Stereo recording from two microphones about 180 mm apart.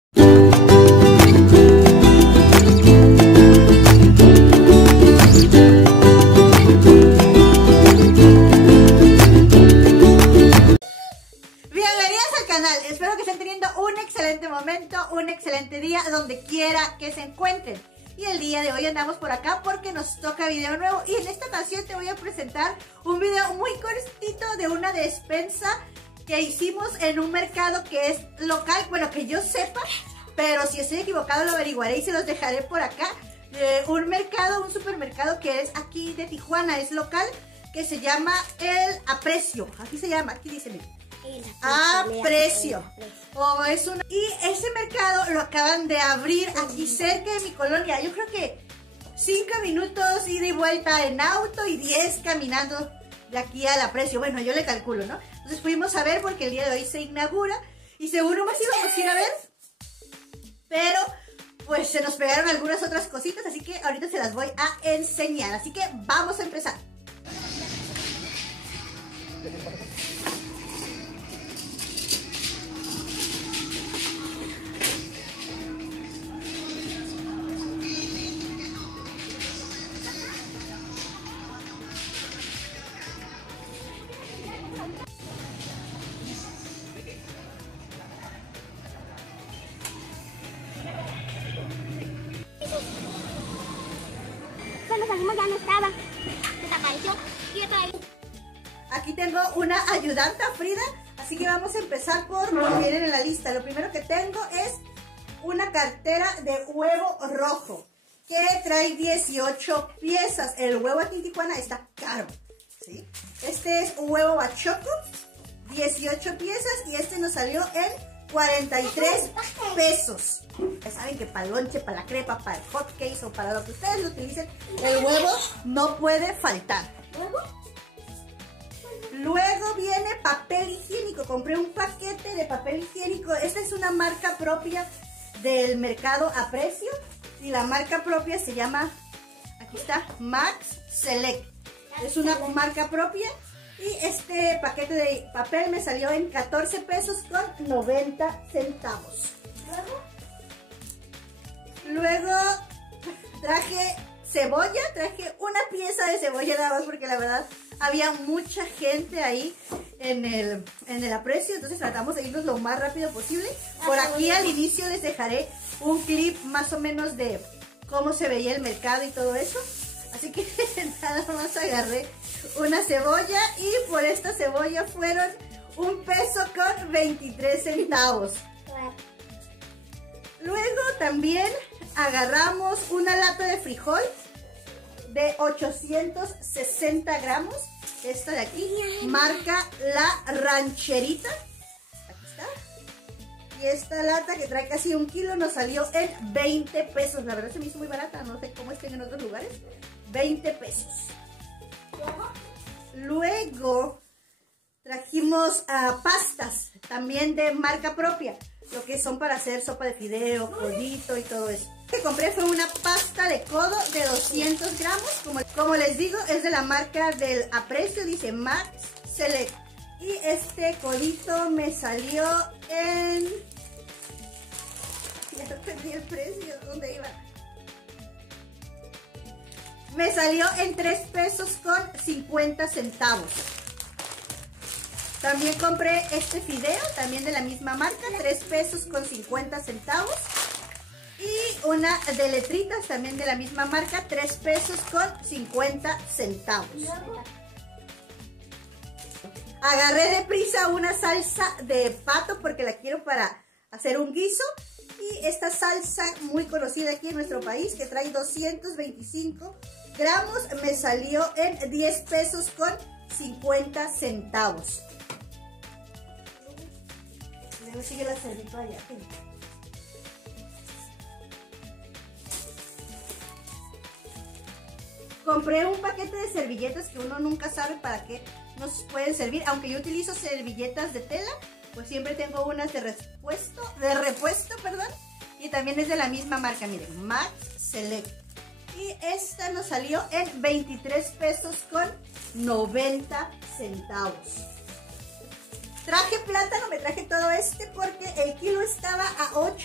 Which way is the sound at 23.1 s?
5° right (ahead or behind).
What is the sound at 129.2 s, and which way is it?
A woman's voice, 10° right (ahead or behind).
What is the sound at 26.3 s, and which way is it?
A woman's voice, 5° right (ahead or behind).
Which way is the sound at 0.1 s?
Centre (ahead or behind).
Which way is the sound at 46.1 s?
5° right (ahead or behind).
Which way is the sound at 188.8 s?
30° right (ahead or behind).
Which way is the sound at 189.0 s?
10° right (ahead or behind).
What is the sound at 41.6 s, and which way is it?
A woman's voice, centre (ahead or behind).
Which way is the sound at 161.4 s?
10° right (ahead or behind).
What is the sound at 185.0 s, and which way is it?
Speech, 10° right (ahead or behind).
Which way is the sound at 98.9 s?
10° right (ahead or behind).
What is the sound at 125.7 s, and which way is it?
A woman's voice, 10° right (ahead or behind).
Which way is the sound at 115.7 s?
15° right (ahead or behind).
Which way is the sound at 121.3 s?
10° right (ahead or behind).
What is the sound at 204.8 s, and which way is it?
A woman's voice, 10° right (ahead or behind).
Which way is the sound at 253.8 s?
10° right (ahead or behind).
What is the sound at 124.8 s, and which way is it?
A child's voice, 25° right (ahead or behind).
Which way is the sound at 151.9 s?
10° right (ahead or behind).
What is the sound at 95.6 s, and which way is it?
Speech, 5° right (ahead or behind).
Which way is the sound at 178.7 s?
40° right (ahead or behind).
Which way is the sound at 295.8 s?
10° right (ahead or behind).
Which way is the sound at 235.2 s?
5° right (ahead or behind).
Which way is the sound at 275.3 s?
10° right (ahead or behind).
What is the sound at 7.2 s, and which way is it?
Music, centre (ahead or behind).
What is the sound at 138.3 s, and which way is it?
A child's voice, 10° right (ahead or behind).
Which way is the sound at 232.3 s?
5° right (ahead or behind).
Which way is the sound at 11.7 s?
5° right (ahead or behind).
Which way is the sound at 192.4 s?
10° right (ahead or behind).